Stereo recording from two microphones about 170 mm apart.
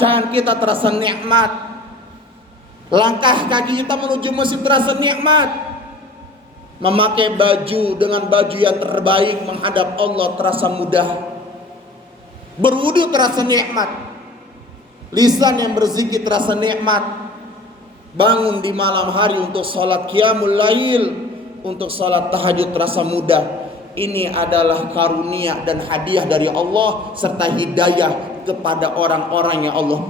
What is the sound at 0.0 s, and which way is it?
A man's voice, 30° right (ahead or behind).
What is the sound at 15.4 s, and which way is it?
A man's voice, 25° right (ahead or behind).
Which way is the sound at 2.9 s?
30° right (ahead or behind).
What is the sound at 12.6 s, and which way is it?
A man's voice, 30° right (ahead or behind).